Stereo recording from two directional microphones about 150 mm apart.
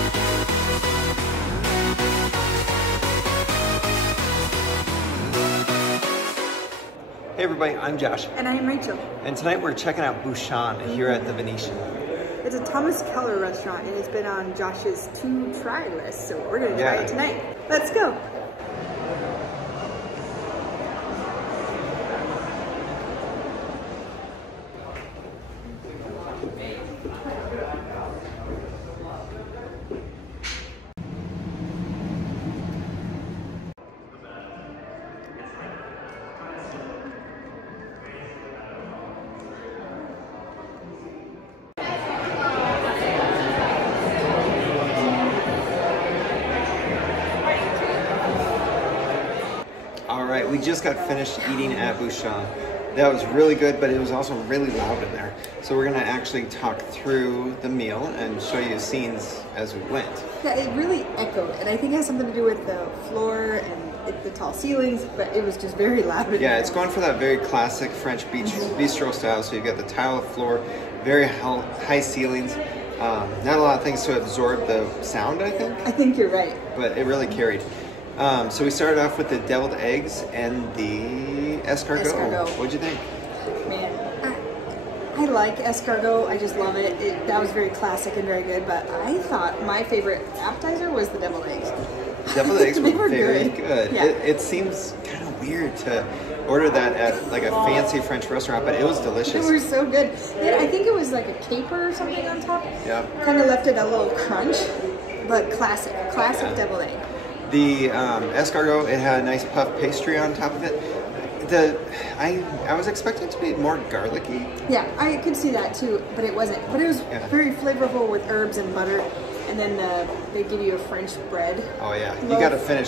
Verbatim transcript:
Hey everybody, I'm Josh. And I'm Rachel. And tonight we're checking out Bouchon mm-hmm. here at the Venetian. It's a Thomas Keller restaurant and it's been on Josh's to try list, so we're gonna try yeah. it tonight. Let's go. All right, we just got finished eating at Bouchon. That was really good, but it was also really loud in there. So we're gonna actually talk through the meal and show you scenes as we went. Yeah, it really echoed, and I think it has something to do with the floor and it, the tall ceilings, but it was just very loud. Yeah, it's going for that very classic French beach, mm-hmm. bistro style. So you've got the tile floor, very high ceilings. Um, not a lot of things to absorb the sound, I think. I think you're right. But it really carried. Um, so we started off with the deviled eggs and the escargot. escargot. What'd you think? Man, I, I like escargot. I just love it. it. That was very classic and very good. But I thought my favorite appetizer was the deviled eggs. Deviled eggs were, were very good. good. Yeah. It, it seems kind of weird to order that at like a fancy French restaurant, but it was delicious. They were so good. Yeah, I think it was like a caper or something on top. Yeah. Kind of left it a little crunch, but classic, classic yeah. deviled egg. The um, escargot, it had a nice puff pastry on top of it. The I I was expecting it to be more garlicky. Yeah, I could see that too, but it wasn't. But it was yeah. very flavorful with herbs and butter. And then the, they give you a French bread. Oh yeah, loaf. You got to finish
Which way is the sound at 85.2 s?
30° right (ahead or behind).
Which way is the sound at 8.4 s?
20° right (ahead or behind).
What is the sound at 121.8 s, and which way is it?
Speech, centre (ahead or behind).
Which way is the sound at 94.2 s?
Centre (ahead or behind).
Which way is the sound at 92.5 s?
Centre (ahead or behind).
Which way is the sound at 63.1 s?
25° right (ahead or behind).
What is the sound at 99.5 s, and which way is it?
A woman's voice, 25° right (ahead or behind).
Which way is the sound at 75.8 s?
25° right (ahead or behind).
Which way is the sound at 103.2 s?
30° right (ahead or behind).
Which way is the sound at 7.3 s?
Centre (ahead or behind).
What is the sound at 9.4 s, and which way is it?
A man's voice, centre (ahead or behind).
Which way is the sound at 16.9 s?
20° right (ahead or behind).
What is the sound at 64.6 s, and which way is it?
A woman's voice, 20° right (ahead or behind).